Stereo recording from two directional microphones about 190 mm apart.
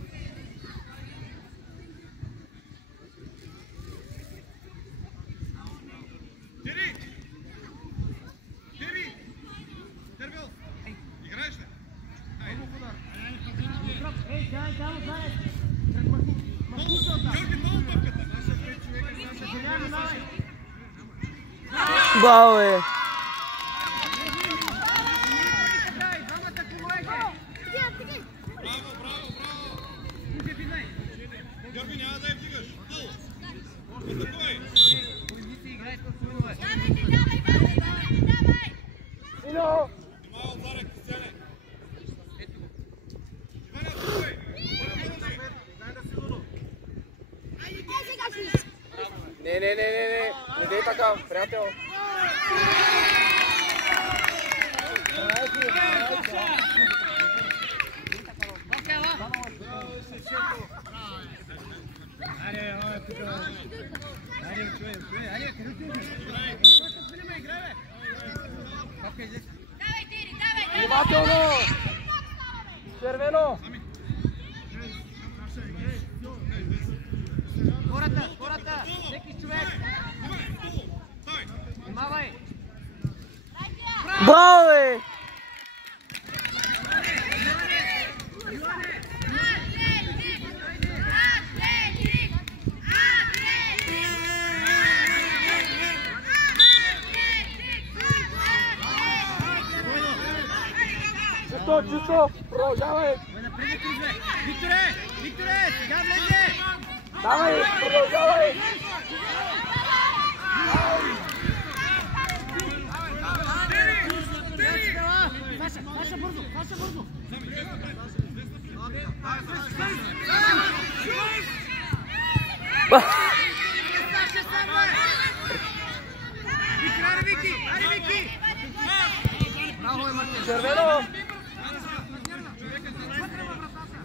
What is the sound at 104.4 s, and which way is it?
Speech, 60° right (ahead or behind).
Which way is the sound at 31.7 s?
35° left (ahead or behind).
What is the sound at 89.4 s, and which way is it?
Run, 65° right (ahead or behind).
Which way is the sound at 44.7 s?
60° left (ahead or behind).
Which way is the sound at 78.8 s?
65° left (ahead or behind).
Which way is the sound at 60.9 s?
5° right (ahead or behind).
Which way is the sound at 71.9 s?
20° right (ahead or behind).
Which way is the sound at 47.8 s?
15° left (ahead or behind).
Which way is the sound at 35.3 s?
55° right (ahead or behind).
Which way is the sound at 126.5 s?
50° right (ahead or behind).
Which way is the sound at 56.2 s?
50° right (ahead or behind).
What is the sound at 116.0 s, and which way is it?
Speech, 40° right (ahead or behind).